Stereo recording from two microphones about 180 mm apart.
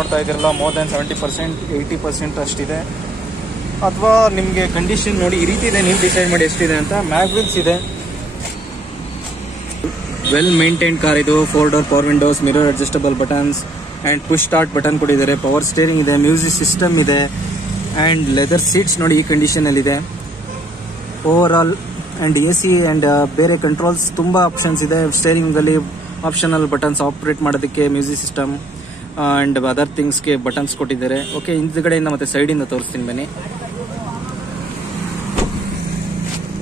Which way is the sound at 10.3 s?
5° left (ahead or behind).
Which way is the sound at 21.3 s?
25° left (ahead or behind).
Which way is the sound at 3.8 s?
5° left (ahead or behind).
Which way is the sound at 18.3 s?
20° left (ahead or behind).